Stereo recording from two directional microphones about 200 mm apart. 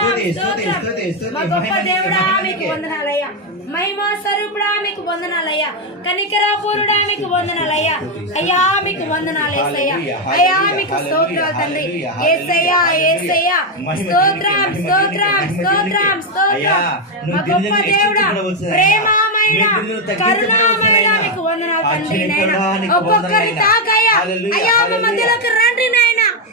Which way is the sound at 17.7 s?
45° left (ahead or behind).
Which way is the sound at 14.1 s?
45° left (ahead or behind).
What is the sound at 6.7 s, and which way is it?
A woman's voice, 35° left (ahead or behind).